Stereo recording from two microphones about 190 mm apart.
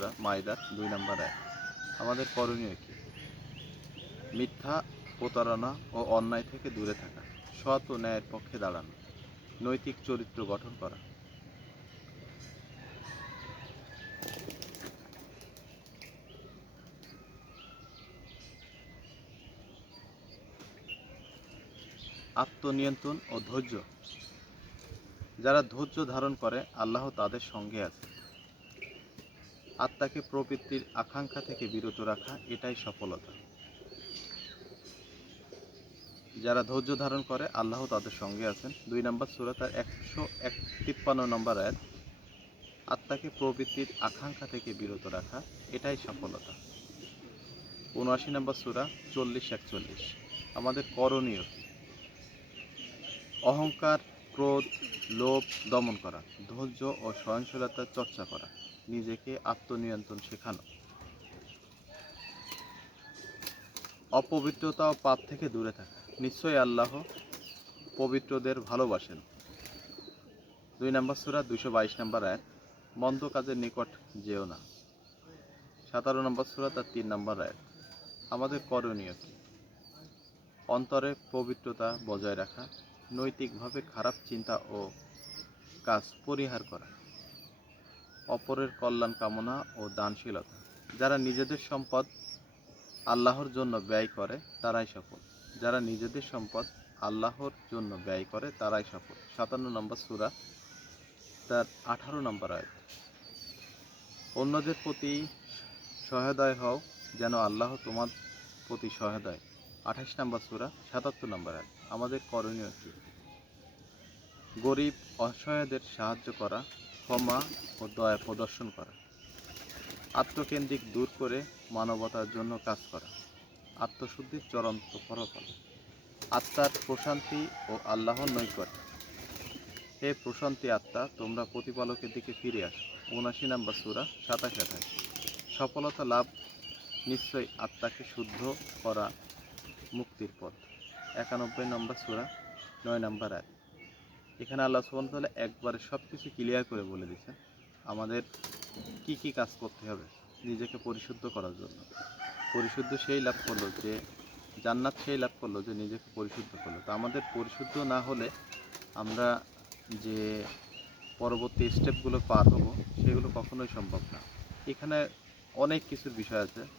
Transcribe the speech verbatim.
মাইদার দুই নম্বর আয়াত। আমাদের করণীয় কি? মিথ্যা, প্রতারণা ও অন্যায় থেকে দূরে থাকা, সৎ ও ন্যায়ের পক্ষে দাঁড়ানো, নৈতিক চরিত্র গঠন করা। আত্মনিয়ন্ত্রণ ও ধৈর্য। যারা ধৈর্য ধারণ করে আল্লাহ তাদের সঙ্গে আছে। আত্মাকে প্রবৃত্তির আকাঙ্ক্ষা থেকে বিরত রাখা, এটাই সফলতা। যারা ধৈর্য ধারণ করে আল্লাহ তাদের সঙ্গে আছেন। দুই নম্বর সূরা তার একশো এক তিপ্পান্ন নম্বর আয়াত। আত্মাকে প্রবৃত্তির আকাঙ্ক্ষা থেকে বিরত রাখা, এটাই সফলতা। উনআশি নম্বর সূরা চল্লিশ একচল্লিশ। আমাদের করণীয় কি? অহংকার, ক্রোধ, লোভ দমন করা, ধৈর্য ও সহনশীলতার চর্চা করা, নিজেকে আত্মনিয়ন্ত্রণ শেখানো, অপবিত্রতা ও পাপ থেকে দূরে থাকা। নিশ্চয়ই আল্লাহ পবিত্রদের ভালোবাসেন। দুই নম্বর সূরা দুইশো বাইশ নম্বর আয়াত। মন্দ কাজের নিকট যেও না। সতেরো নম্বর সূরা তার তিন নম্বর আয়াত। আমাদের করণীয় কি? অন্তরে পবিত্রতা বজায় রাখা, নৈতিকভাবে খারাপ চিন্তা ও কাজ পরিহার করা, অপরের কল্যাণ কামনা ও দানশীলতা। যারা নিজেদের সম্পদ আল্লাহর জন্য ব্যয় করে তারাই সফল। যারা নিজেদের সম্পদ আল্লাহর জন্য ব্যয় করে তারাই সফল। সাতান্ন নম্বর সূরা তার আঠারো নম্বর আয়াত। অন্যদের প্রতি সহায় হও যেন আল্লাহ তোমার প্রতি সহায়। আঠাশ নম্বর সূরা সাতাত্তর নম্বর আয়াত। আমাদের করণীয় কি? গরিব অসহায়দের সাহায্য করা, ক্ষমা ও দয়া প্রদর্শন করা, আত্মকেন্দ্রিক দূর করে মানবতার জন্য কাজ করা, আত্মশুদ্ধির চূড়ান্ত ফলাফল, আত্মার প্রশান্তি ও আল্লাহর নৈকট্য। হে প্রশান্তি আত্মা, তোমরা প্রতিপালকের দিকে ফিরে আসো। উনআশি নম্বর সূরা সাতাশ আঠাশ। সফলতা লাভ নিশ্চয়ই আত্মাকে শুদ্ধ করা মুক্তির পথ। একানব্বই নম্বর সূরা নয় নম্বর আয়াত। এখানে আল্লাহ সুবহানাহু ওয়া তাআলা একবারে সব কিছু ক্লিয়ার করে বলে দিয়েছেন আমাদের কি কি কাজ করতে হবে নিজেকে পরিশুদ্ধ করার জন্য। পরিশুদ্ধ সেই লাভ করলো যে জান্নাত, সেই লাভ করলো যে নিজেকে পরিশুদ্ধ করলো। তো আমাদের পরিশুদ্ধ না হলে আমরা যে পরবর্তী স্টেপগুলো পার হবো সেগুলো কখনোই সম্ভব না। এখানে অনেক কিছুর বিষয় আছে।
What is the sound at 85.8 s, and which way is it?
Speech, 10° left (ahead or behind).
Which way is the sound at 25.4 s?
5° left (ahead or behind).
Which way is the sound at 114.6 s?
10° left (ahead or behind).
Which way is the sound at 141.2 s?
10° left (ahead or behind).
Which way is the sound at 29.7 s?
10° left (ahead or behind).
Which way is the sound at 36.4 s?
5° left (ahead or behind).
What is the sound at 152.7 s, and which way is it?
Speech, 5° left (ahead or behind).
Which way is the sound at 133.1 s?
10° left (ahead or behind).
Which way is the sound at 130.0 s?
10° left (ahead or behind).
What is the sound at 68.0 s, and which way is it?
Speech, 10° left (ahead or behind).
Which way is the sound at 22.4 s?
5° left (ahead or behind).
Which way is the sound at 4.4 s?
5° left (ahead or behind).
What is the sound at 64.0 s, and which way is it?
Speech, 5° left (ahead or behind).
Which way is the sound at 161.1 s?
5° left (ahead or behind).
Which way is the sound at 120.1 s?
10° left (ahead or behind).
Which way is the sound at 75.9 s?
5° left (ahead or behind).